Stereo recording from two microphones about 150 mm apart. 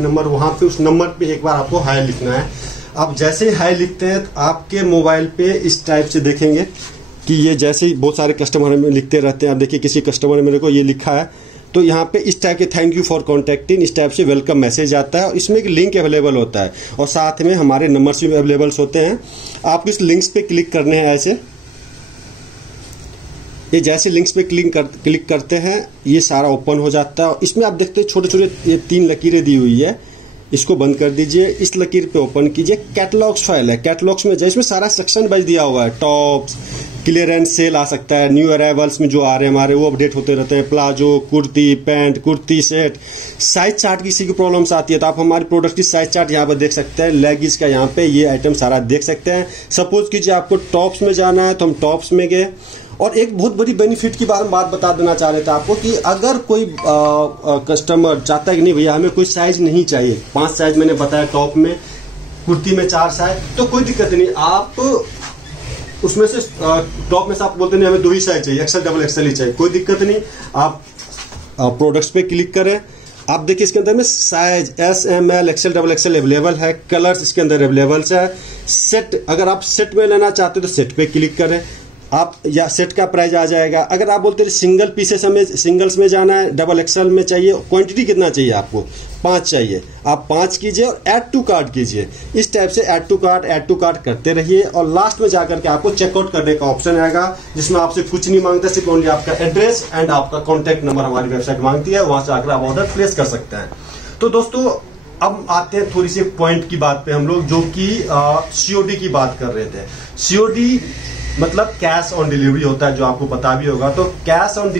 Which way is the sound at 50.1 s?
45° right (ahead or behind).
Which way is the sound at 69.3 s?
5° left (ahead or behind).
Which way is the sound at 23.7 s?
65° right (ahead or behind).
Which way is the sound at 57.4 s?
30° right (ahead or behind).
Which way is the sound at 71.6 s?
40° right (ahead or behind).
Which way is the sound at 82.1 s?
55° right (ahead or behind).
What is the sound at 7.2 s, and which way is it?
A man's voice, 40° right (ahead or behind).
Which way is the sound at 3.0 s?
Centre (ahead or behind).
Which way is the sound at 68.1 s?
5° left (ahead or behind).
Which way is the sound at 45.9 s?
55° right (ahead or behind).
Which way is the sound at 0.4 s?
5° left (ahead or behind).